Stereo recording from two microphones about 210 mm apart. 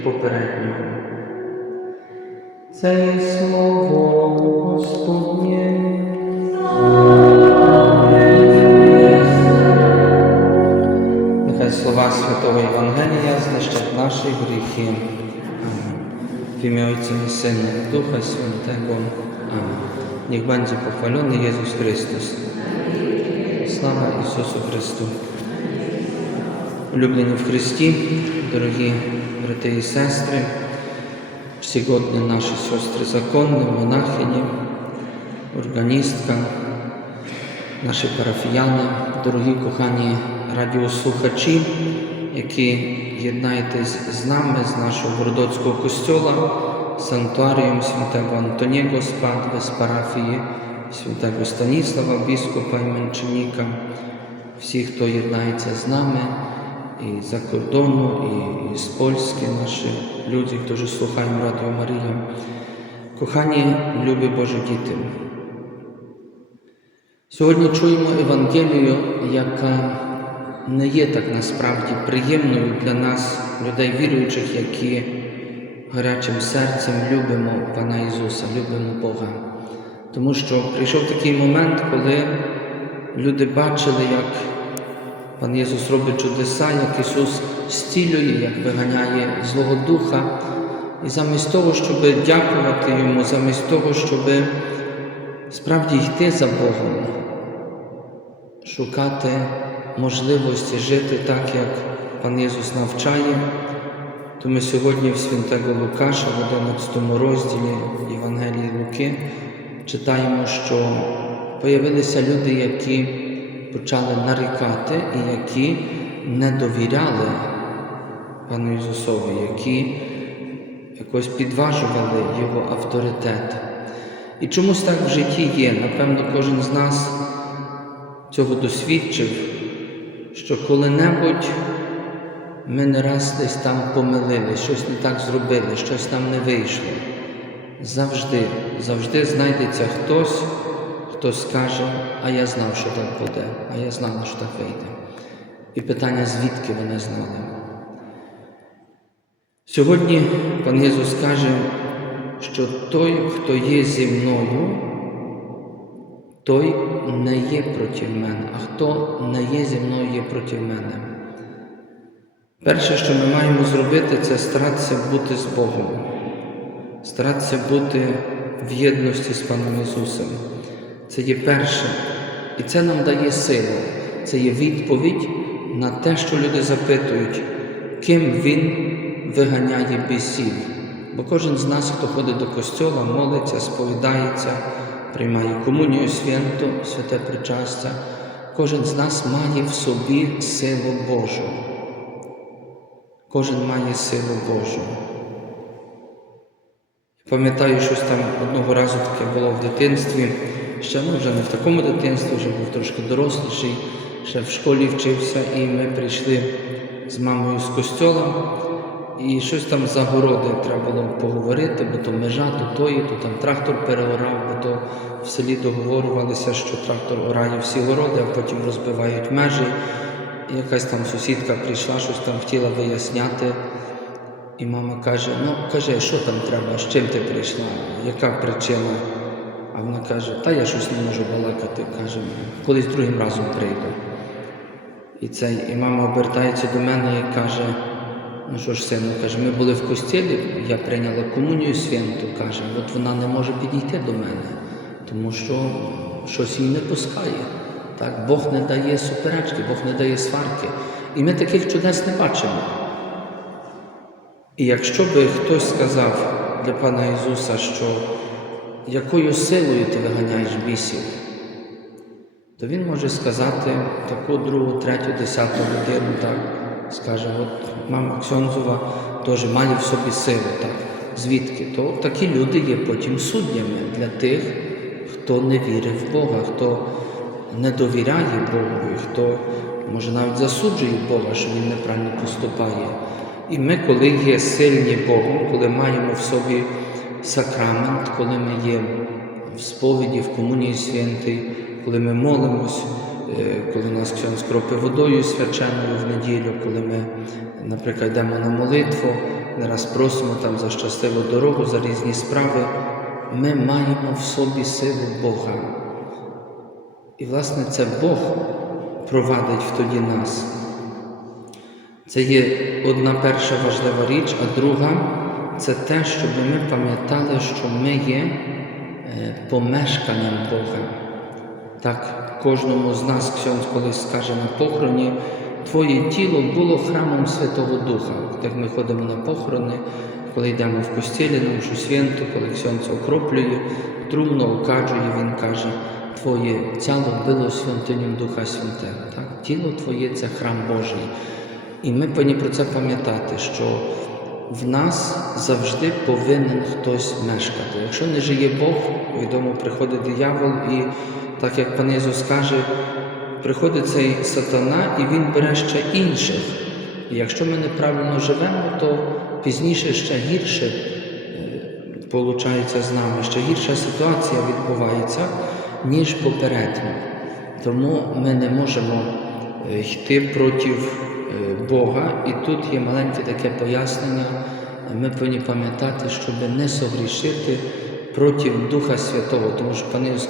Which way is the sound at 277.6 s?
30° left (ahead or behind).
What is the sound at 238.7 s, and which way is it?
A man's voice, 30° left (ahead or behind).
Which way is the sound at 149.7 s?
30° left (ahead or behind).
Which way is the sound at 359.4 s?
30° left (ahead or behind).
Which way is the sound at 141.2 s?
30° left (ahead or behind).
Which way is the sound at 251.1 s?
30° left (ahead or behind).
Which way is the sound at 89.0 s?
25° left (ahead or behind).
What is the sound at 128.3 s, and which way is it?
A man's voice, 30° left (ahead or behind).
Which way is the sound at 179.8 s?
25° left (ahead or behind).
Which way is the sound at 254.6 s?
30° left (ahead or behind).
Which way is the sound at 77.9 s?
25° left (ahead or behind).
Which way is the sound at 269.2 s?
30° left (ahead or behind).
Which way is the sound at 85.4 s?
30° left (ahead or behind).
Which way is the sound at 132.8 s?
30° left (ahead or behind).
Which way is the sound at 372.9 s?
30° left (ahead or behind).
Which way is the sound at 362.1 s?
30° left (ahead or behind).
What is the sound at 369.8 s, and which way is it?
A man's voice, 30° left (ahead or behind).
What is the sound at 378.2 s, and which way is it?
A man's voice, 30° left (ahead or behind).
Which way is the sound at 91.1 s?
30° left (ahead or behind).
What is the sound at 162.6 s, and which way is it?
A man's voice, 30° left (ahead or behind).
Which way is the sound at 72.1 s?
30° left (ahead or behind).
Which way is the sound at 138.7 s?
30° left (ahead or behind).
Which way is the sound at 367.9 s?
30° left (ahead or behind).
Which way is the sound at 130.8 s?
30° left (ahead or behind).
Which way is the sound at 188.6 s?
30° left (ahead or behind).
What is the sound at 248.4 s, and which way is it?
A man's voice, 30° left (ahead or behind).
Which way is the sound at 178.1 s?
30° left (ahead or behind).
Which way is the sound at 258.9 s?
30° left (ahead or behind).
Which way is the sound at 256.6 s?
30° left (ahead or behind).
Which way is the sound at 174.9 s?
30° left (ahead or behind).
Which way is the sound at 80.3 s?
30° left (ahead or behind).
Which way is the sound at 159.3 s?
30° left (ahead or behind).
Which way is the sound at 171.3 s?
30° left (ahead or behind).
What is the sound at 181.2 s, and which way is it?
A man's voice, 30° left (ahead or behind).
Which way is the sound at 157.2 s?
30° left (ahead or behind).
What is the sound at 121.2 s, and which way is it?
A man's voice, 30° left (ahead or behind).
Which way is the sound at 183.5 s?
30° left (ahead or behind).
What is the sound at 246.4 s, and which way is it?
A man's voice, 25° left (ahead or behind).